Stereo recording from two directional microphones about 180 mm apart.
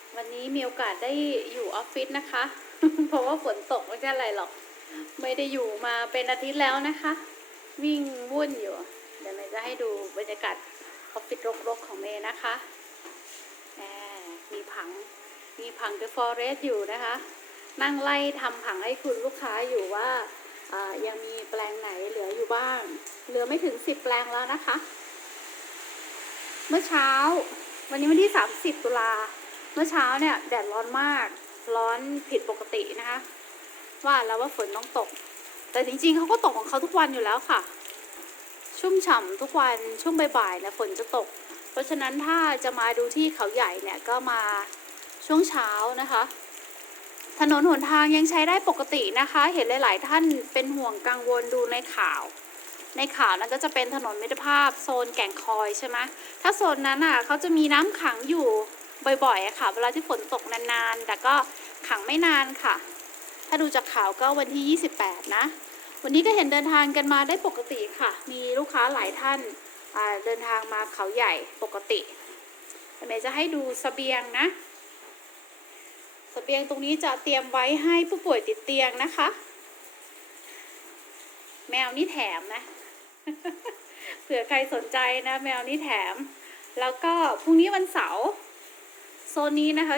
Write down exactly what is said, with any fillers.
วันนี้มีโอกาสได้อยู่ออฟฟิศนะคะ เพราะว่าฝนตกไม่ใช่อะไรหรอกไม่ได้อยู่มาเป็นอาทิตย์แล้วนะคะวิ่งวุ่นอยู่เดี๋ยวเมย์จะให้ดูบรรยากาศออฟฟิศรกๆของเมย์นะคะแหมมีผังมีผังเดอะฟอเรสต์อยู่นะคะนั่งไล่ทำผังให้คุณลูกค้าอยู่ว่ายังมีแปลงไหนเหลืออยู่บ้างเหลือไม่ถึงสิบแปลงแล้วนะคะเมื่อเช้าวันนี้วันที่สามสิบตุลาเมื่อเช้าเนี่ยแดดร้อนมากร้อนผิดปกตินะคะว่าแล้วว่าฝนต้องตกแต่จริงๆเขาก็ตกของเขาทุกวันอยู่แล้วค่ะชุ่มฉ่ำทุกวันช่วงบ่ายๆเนี่ยฝนจะตกเพราะฉะนั้นถ้าจะมาดูที่เขาใหญ่เนี่ยก็มาช่วงเช้านะคะถนนหนทางยังใช้ได้ปกตินะคะเห็นหลายๆท่านเป็นห่วงกังวลดูในข่าวในข่าวนั้นก็จะเป็นถนนมิตรภาพโซนแก่งคอยใช่ไหมถ้าโซนนั้นอ่ะเขาจะมีน้ำขังอยู่บ่อยๆค่ะเวลาที่ฝนตกนานๆแต่ก็ขังไม่นานค่ะถ้าดูจากข่าวก็วันที่ยี่สิบแปดนะวันนี้ก็เห็นเดินทางกันมาได้ปกติค่ะมีลูกค้าหลายท่านเดินทางมาเขาใหญ่ปกติเมย์จะให้ดูเสบียงนะเสบียงตรงนี้จะเตรียมไว้ให้ผู้ป่วยติดเตียงนะคะแมวนี่แถมนะ เผื่อใครสนใจนะแมวนี่แถมแล้วก็พรุ่งนี้วันเสาร์โซนนี้นะคะ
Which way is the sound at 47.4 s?
10° left (ahead or behind).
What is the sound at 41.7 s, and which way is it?
Frying, centre (ahead or behind).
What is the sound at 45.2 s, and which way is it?
Speech, 20° left (ahead or behind).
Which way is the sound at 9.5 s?
5° right (ahead or behind).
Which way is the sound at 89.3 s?
5° left (ahead or behind).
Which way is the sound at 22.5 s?
20° left (ahead or behind).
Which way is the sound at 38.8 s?
15° left (ahead or behind).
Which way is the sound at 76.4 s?
15° left (ahead or behind).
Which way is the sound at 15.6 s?
5° left (ahead or behind).